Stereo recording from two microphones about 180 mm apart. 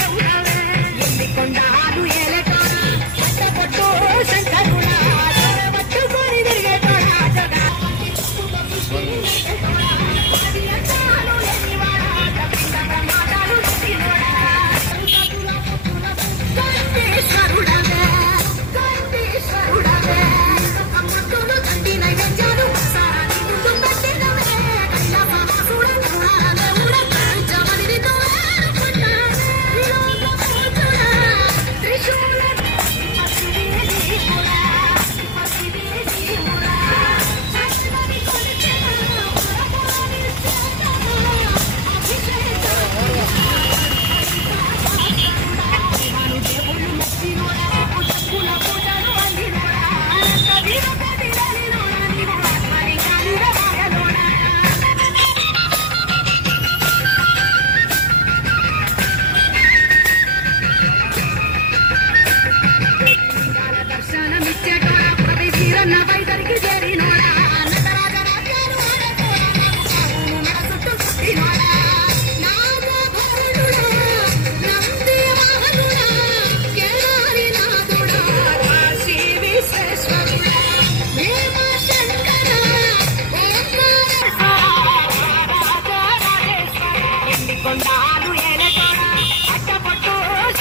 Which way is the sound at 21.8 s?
55° right (ahead or behind).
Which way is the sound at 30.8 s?
65° right (ahead or behind).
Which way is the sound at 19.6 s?
50° right (ahead or behind).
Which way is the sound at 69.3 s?
50° right (ahead or behind).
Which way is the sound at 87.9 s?
30° left (ahead or behind).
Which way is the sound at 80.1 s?
55° right (ahead or behind).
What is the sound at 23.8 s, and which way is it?
Music, 55° right (ahead or behind).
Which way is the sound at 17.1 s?
70° right (ahead or behind).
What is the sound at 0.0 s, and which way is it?
Music, 50° right (ahead or behind).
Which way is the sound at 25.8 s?
60° right (ahead or behind).